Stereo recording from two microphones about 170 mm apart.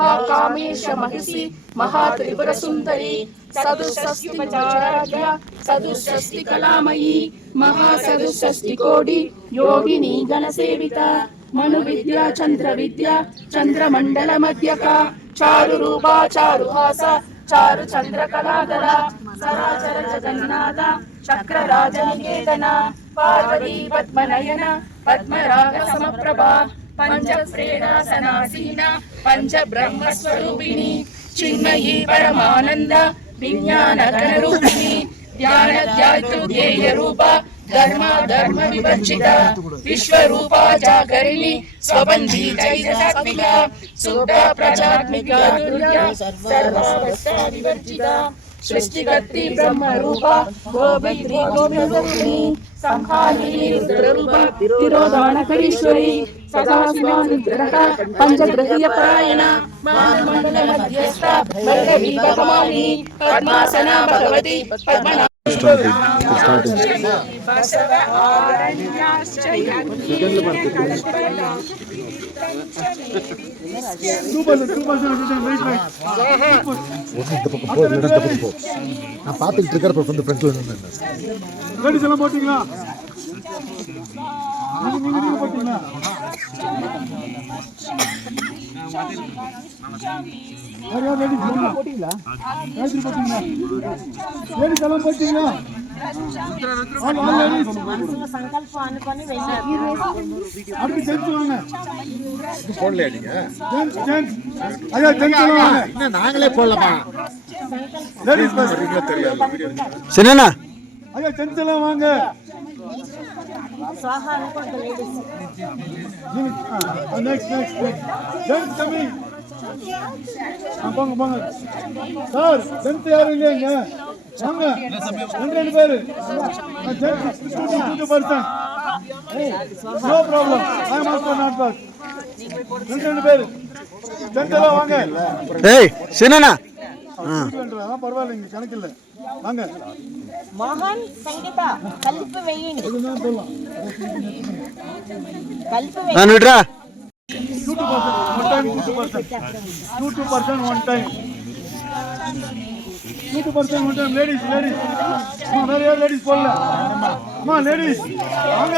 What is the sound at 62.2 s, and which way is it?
Speech, 45° left (ahead or behind).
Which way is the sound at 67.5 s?
75° left (ahead or behind).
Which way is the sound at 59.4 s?
55° right (ahead or behind).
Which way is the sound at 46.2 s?
90° left.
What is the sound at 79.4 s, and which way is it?
Speech, 25° right (ahead or behind).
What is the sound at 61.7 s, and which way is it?
Female singing, 25° left (ahead or behind).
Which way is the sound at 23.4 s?
40° left (ahead or behind).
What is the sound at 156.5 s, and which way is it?
A man's voice, 15° left (ahead or behind).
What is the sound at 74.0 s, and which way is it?
Speech, 90° left.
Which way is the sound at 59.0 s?
30° right (ahead or behind).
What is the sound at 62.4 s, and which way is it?
Female singing, 30° left (ahead or behind).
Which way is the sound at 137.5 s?
25° right (ahead or behind).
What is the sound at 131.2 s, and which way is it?
Speech, 30° right (ahead or behind).